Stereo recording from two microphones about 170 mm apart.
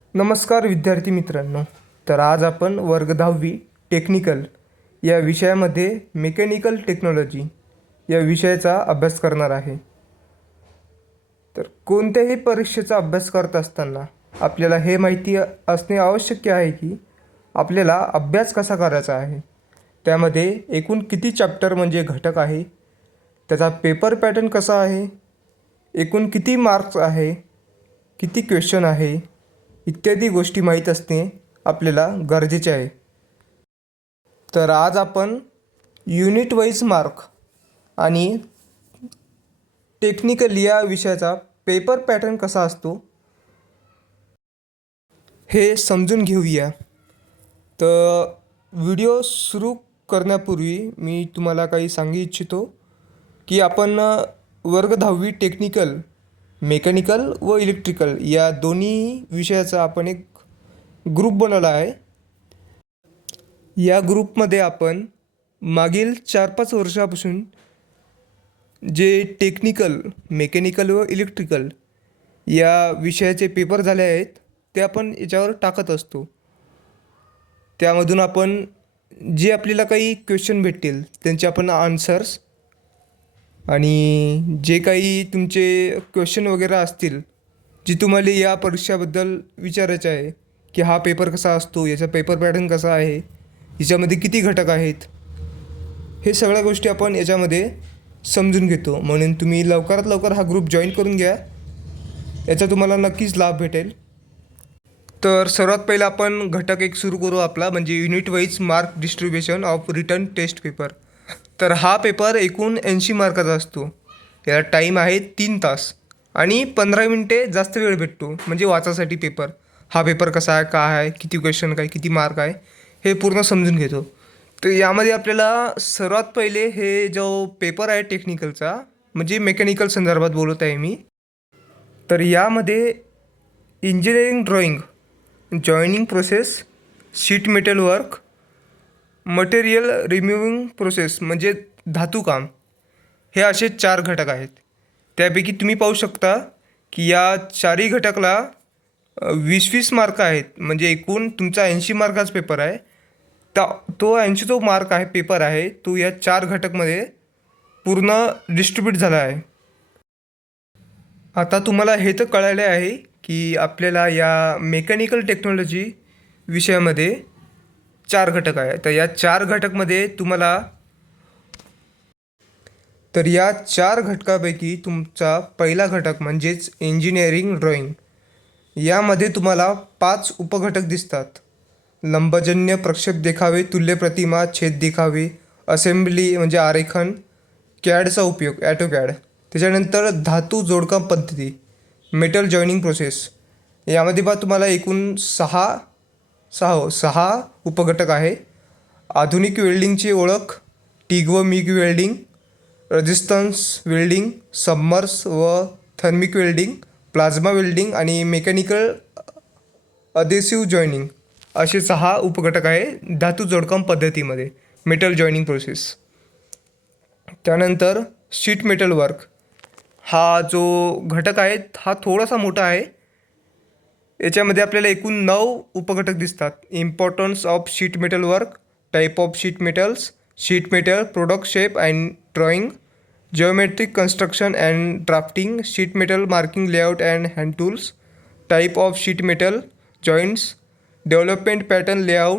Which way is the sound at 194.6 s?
10° right (ahead or behind).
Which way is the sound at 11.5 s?
10° right (ahead or behind).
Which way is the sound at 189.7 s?
5° left (ahead or behind).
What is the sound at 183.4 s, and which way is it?
Speech, 10° right (ahead or behind).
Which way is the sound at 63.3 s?
40° right (ahead or behind).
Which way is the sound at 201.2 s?
5° left (ahead or behind).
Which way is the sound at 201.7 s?
10° right (ahead or behind).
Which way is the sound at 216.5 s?
Centre (ahead or behind).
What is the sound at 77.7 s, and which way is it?
Speech, 55° right (ahead or behind).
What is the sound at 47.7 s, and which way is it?
Speech, 40° right (ahead or behind).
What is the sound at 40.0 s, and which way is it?
Speech, 15° right (ahead or behind).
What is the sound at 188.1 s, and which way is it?
Speech, 10° right (ahead or behind).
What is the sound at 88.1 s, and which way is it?
Speech, 60° right (ahead or behind).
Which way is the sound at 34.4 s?
20° right (ahead or behind).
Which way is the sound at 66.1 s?
60° right (ahead or behind).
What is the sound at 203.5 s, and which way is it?
Speech, 5° left (ahead or behind).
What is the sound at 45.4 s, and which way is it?
Speech, 40° right (ahead or behind).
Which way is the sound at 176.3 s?
15° right (ahead or behind).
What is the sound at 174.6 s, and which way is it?
Speech, centre (ahead or behind).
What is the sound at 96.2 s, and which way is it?
Speech, 50° right (ahead or behind).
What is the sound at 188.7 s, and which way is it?
Speech, centre (ahead or behind).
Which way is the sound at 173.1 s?
15° right (ahead or behind).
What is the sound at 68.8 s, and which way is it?
Speech, 60° right (ahead or behind).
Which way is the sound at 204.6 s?
5° right (ahead or behind).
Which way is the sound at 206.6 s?
10° right (ahead or behind).